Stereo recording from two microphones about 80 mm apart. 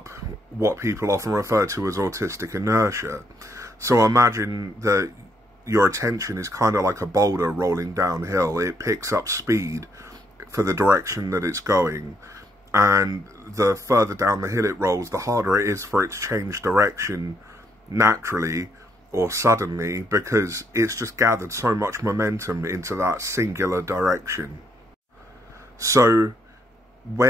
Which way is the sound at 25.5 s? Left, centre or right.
Right.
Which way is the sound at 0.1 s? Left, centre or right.
Right.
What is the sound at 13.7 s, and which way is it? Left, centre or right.
Speech, right.